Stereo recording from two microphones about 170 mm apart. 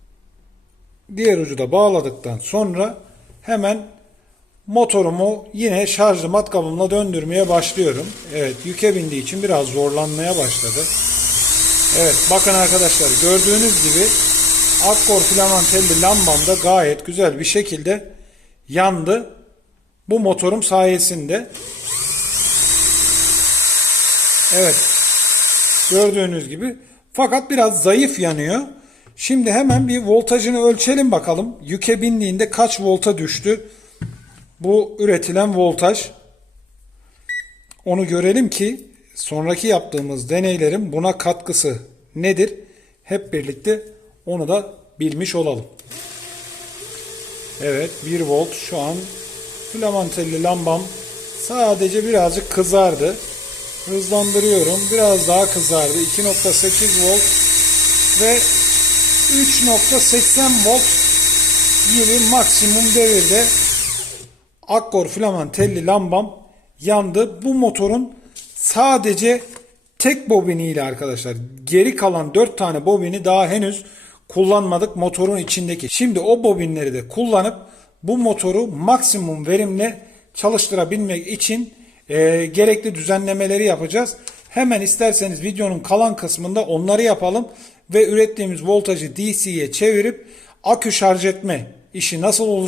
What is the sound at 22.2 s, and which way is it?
Dental drill, 15° right (ahead or behind).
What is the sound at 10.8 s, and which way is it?
A man's voice, 15° right (ahead or behind).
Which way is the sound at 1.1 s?
10° right (ahead or behind).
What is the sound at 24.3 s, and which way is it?
Electric toothbrush, 15° right (ahead or behind).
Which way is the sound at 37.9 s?
5° left (ahead or behind).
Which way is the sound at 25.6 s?
15° right (ahead or behind).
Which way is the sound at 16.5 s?
Centre (ahead or behind).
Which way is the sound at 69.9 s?
10° right (ahead or behind).